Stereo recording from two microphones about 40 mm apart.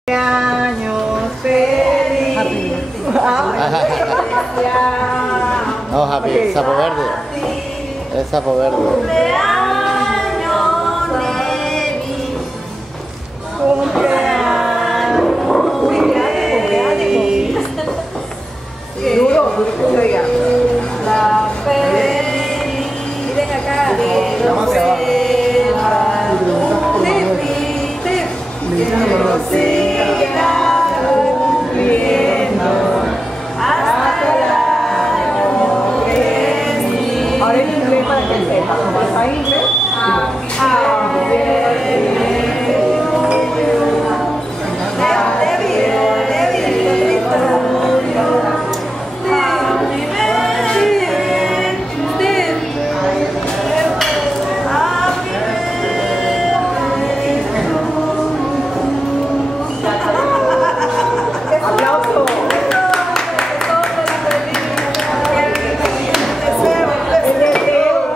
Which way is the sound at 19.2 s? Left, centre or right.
Left.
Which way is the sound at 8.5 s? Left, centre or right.
Centre.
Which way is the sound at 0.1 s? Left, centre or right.
Centre.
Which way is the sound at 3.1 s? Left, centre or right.
Centre.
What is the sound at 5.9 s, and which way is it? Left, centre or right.
Speech, centre.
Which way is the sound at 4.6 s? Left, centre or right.
Centre.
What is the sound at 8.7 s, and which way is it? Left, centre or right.
Singing, centre.